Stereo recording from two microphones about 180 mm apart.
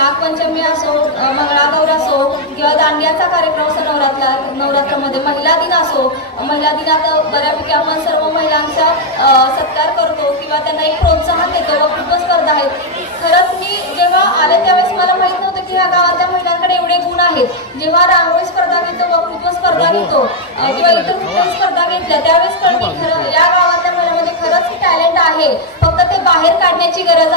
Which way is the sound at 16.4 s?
65° left (ahead or behind).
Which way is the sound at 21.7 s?
70° left (ahead or behind).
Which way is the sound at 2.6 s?
65° left (ahead or behind).